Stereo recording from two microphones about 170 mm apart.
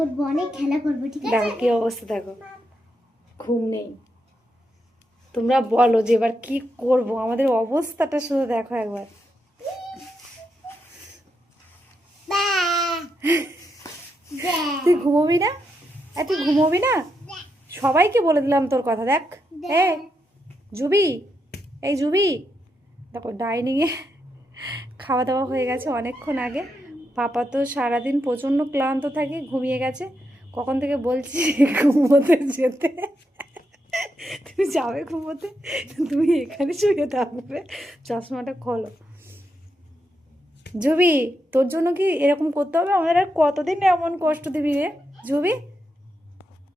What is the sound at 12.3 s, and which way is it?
Babbling, centre (ahead or behind).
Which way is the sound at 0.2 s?
5° right (ahead or behind).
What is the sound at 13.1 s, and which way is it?
Laughter, 15° right (ahead or behind).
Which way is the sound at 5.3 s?
Centre (ahead or behind).